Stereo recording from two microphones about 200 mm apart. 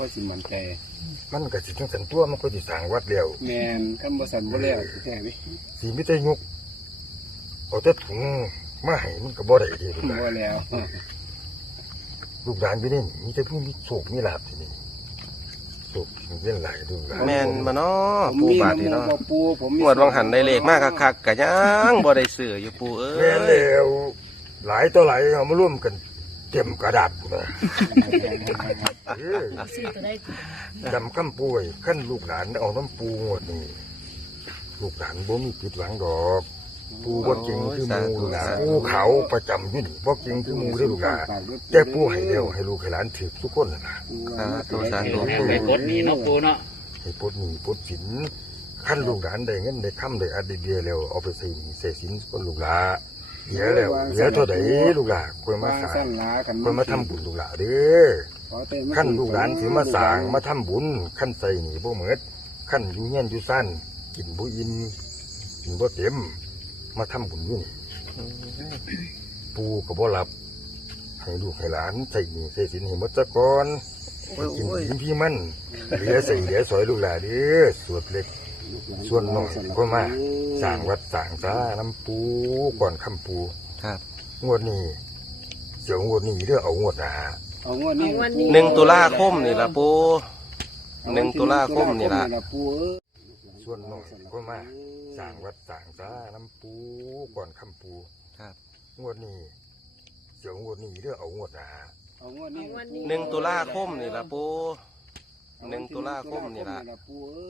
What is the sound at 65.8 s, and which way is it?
Cricket, 10° right (ahead or behind).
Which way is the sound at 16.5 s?
10° right (ahead or behind).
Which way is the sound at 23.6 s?
10° right (ahead or behind).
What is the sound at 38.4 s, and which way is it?
Cricket, centre (ahead or behind).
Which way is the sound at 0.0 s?
45° right (ahead or behind).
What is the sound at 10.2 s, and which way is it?
Speech, 45° right (ahead or behind).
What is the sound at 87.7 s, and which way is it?
Cricket, 35° right (ahead or behind).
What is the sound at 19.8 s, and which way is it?
A man's voice, centre (ahead or behind).